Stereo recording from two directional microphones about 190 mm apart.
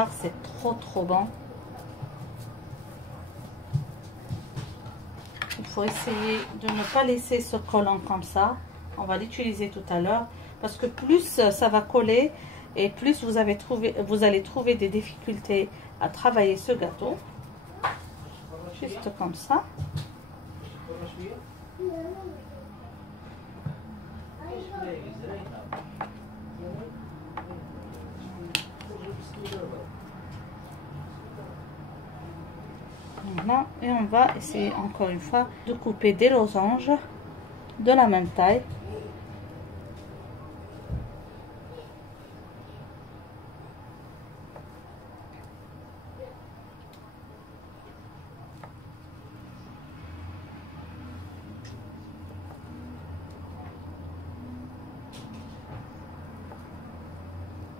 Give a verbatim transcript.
C'est trop trop bon. Il faut essayer de ne pas laisser ce collant comme ça. On va l'utiliser tout à l'heure parce que plus ça va coller et plus vous, avez trouvé, vous allez trouver des difficultés à travailler ce gâteau. Juste comme ça. Voilà. Et on va essayer encore une fois de couper des losanges de la même taille.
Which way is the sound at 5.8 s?
35° left (ahead or behind).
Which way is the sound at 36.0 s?
35° left (ahead or behind).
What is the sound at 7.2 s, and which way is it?
A woman's voice, 35° left (ahead or behind).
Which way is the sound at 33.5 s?
45° left (ahead or behind).